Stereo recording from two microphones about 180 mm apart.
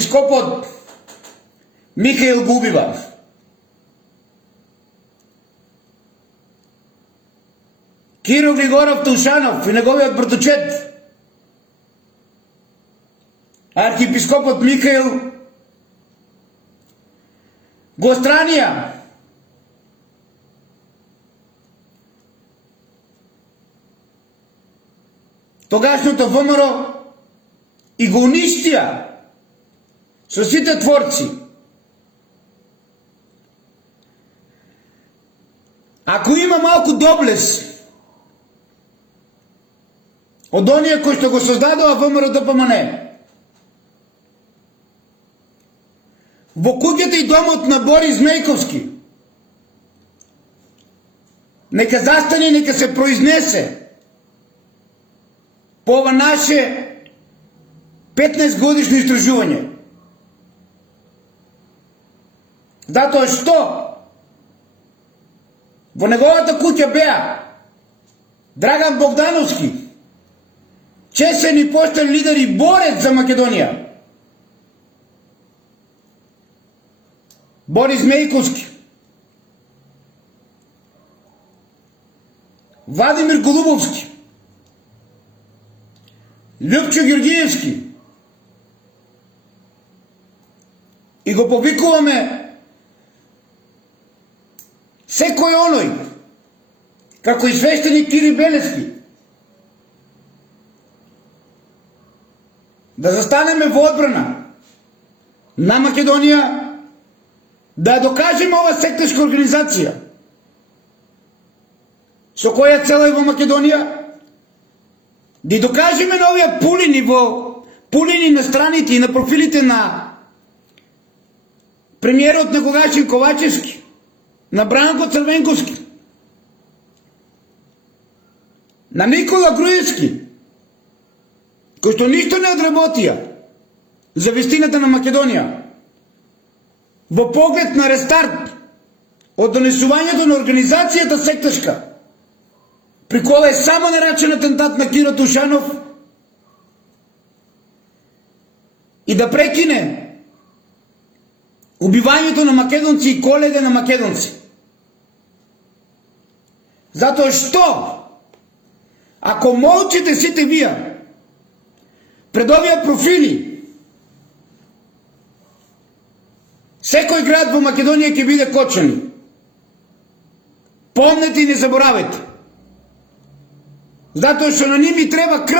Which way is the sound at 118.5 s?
75° left (ahead or behind).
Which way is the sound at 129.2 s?
65° left (ahead or behind).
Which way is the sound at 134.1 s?
45° left (ahead or behind).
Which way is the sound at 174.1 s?
40° left (ahead or behind).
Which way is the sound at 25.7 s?
70° left (ahead or behind).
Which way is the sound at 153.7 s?
45° left (ahead or behind).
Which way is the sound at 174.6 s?
60° left (ahead or behind).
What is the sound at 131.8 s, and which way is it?
A man's voice, 50° left (ahead or behind).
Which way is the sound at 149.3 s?
70° left (ahead or behind).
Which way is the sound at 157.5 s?
50° left (ahead or behind).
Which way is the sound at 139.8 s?
45° left (ahead or behind).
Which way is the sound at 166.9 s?
45° left (ahead or behind).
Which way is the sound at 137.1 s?
50° left (ahead or behind).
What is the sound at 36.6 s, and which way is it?
A man's voice, 70° left (ahead or behind).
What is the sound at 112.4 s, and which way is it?
A man's voice, 45° left (ahead or behind).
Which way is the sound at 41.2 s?
50° left (ahead or behind).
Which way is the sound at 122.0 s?
50° left (ahead or behind).